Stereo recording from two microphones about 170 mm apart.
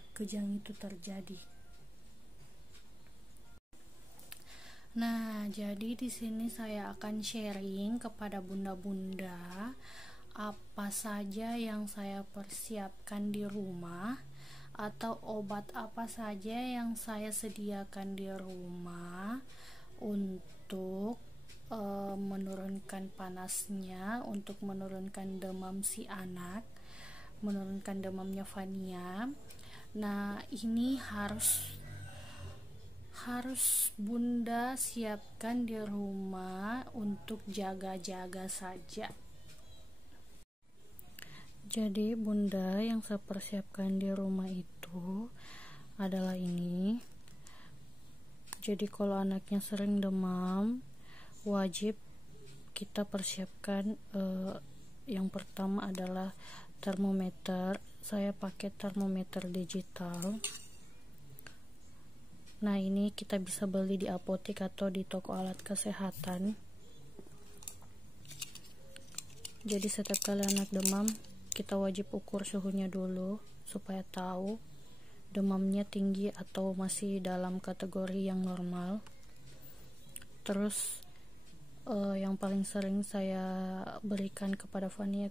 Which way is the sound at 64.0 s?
Centre (ahead or behind).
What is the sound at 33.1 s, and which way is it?
Speech, centre (ahead or behind).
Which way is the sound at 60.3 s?
10° right (ahead or behind).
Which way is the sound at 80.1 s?
5° left (ahead or behind).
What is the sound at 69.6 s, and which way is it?
Speech, centre (ahead or behind).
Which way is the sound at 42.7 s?
10° left (ahead or behind).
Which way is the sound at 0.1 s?
15° right (ahead or behind).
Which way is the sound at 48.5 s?
10° left (ahead or behind).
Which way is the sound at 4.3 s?
Centre (ahead or behind).